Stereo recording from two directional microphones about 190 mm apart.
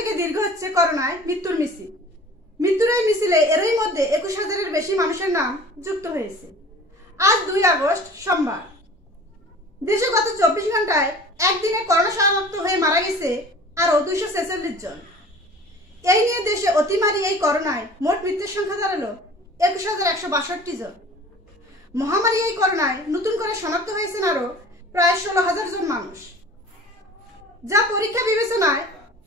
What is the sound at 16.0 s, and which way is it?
A woman's voice, 15° right (ahead or behind).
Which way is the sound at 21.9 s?
15° right (ahead or behind).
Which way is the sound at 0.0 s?
15° right (ahead or behind).